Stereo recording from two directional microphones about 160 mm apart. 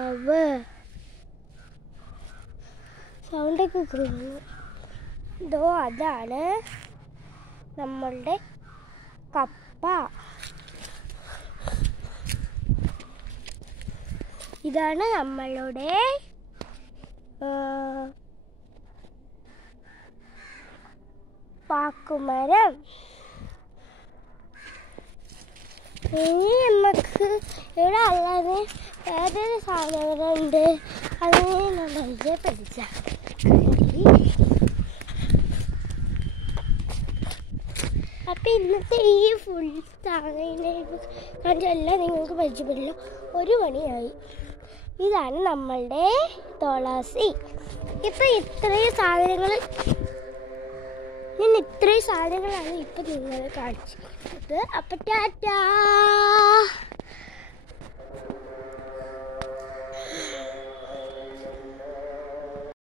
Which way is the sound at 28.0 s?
20° left (ahead or behind).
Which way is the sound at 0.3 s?
Centre (ahead or behind).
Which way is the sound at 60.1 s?
5° right (ahead or behind).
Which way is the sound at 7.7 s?
5° right (ahead or behind).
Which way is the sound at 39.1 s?
50° left (ahead or behind).